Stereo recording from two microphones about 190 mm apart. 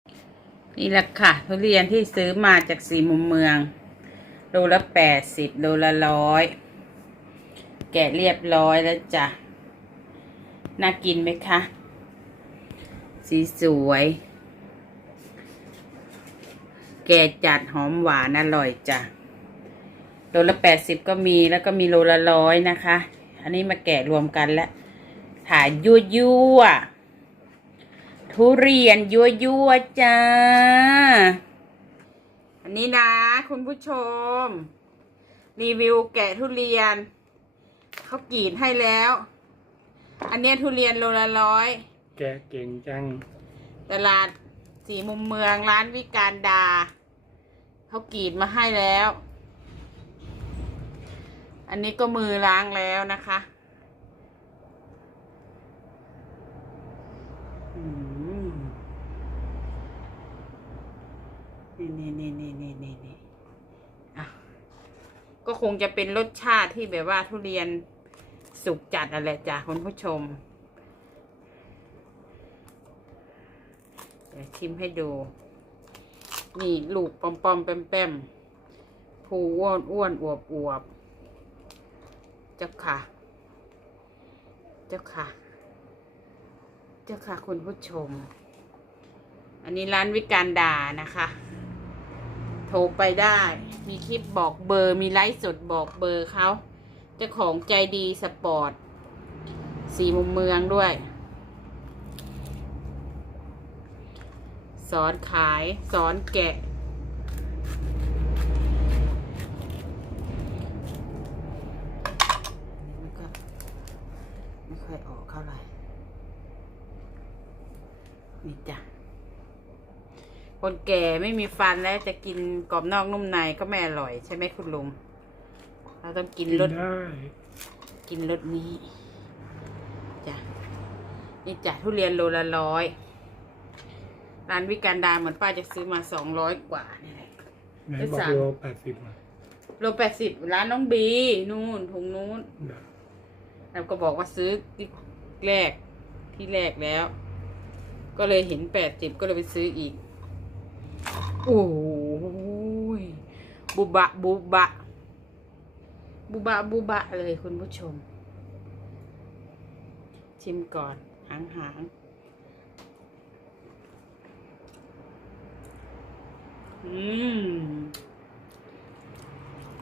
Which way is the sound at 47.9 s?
20° right (ahead or behind).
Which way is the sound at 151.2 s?
10° right (ahead or behind).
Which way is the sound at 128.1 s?
25° right (ahead or behind).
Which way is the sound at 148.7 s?
30° right (ahead or behind).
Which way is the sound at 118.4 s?
10° right (ahead or behind).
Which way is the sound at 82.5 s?
20° right (ahead or behind).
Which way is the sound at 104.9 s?
25° right (ahead or behind).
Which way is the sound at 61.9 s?
10° right (ahead or behind).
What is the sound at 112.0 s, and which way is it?
Computer keyboard, 10° right (ahead or behind).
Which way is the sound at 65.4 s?
Centre (ahead or behind).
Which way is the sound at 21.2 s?
15° right (ahead or behind).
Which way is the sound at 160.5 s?
35° right (ahead or behind).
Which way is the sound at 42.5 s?
Centre (ahead or behind).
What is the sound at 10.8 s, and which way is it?
Speech, 10° right (ahead or behind).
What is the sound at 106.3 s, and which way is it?
Speech, 25° right (ahead or behind).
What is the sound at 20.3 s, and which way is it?
Speech, 15° right (ahead or behind).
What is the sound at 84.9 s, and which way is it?
A woman's voice, 20° right (ahead or behind).